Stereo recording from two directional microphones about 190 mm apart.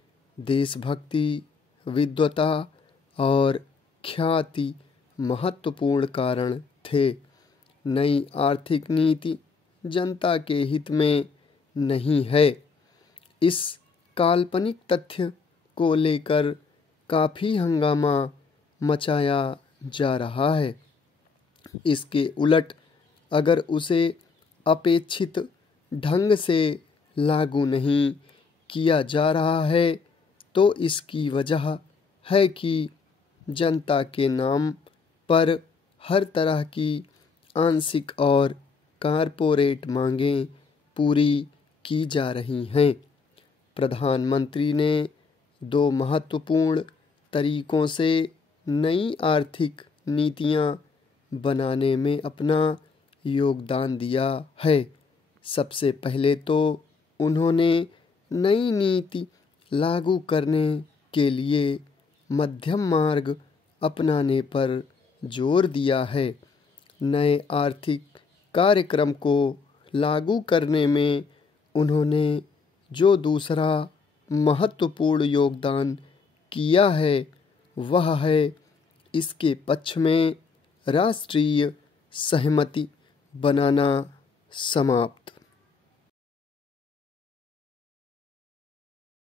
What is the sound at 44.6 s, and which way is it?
Speech, 25° left (ahead or behind).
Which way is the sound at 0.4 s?
25° left (ahead or behind).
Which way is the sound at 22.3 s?
25° left (ahead or behind).